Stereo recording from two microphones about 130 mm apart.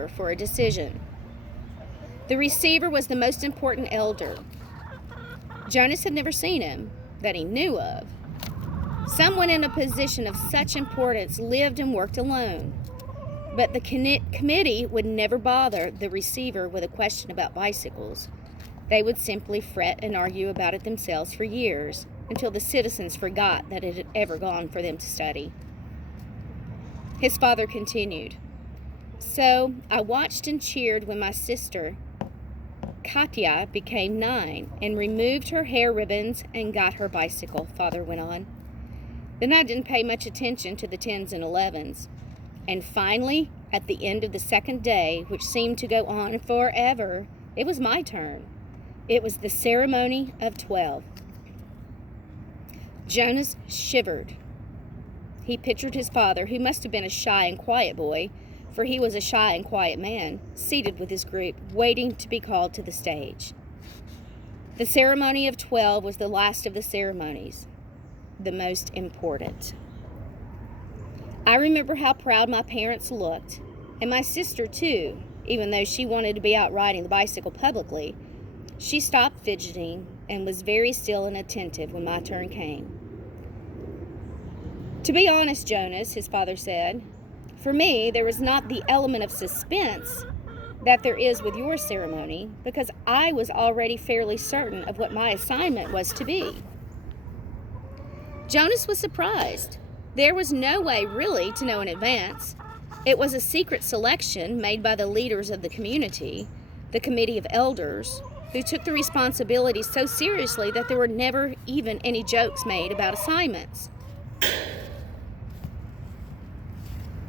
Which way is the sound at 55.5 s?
60° right (ahead or behind).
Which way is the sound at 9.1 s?
60° right (ahead or behind).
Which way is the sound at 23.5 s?
65° right (ahead or behind).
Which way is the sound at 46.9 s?
55° right (ahead or behind).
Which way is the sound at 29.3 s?
60° right (ahead or behind).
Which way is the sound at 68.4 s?
65° right (ahead or behind).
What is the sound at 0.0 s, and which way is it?
A woman's voice, 55° right (ahead or behind).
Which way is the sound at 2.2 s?
65° right (ahead or behind).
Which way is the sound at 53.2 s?
65° right (ahead or behind).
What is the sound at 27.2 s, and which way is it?
Speech, 65° right (ahead or behind).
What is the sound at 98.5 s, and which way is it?
Speech, 50° right (ahead or behind).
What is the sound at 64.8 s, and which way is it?
Speech, 60° right (ahead or behind).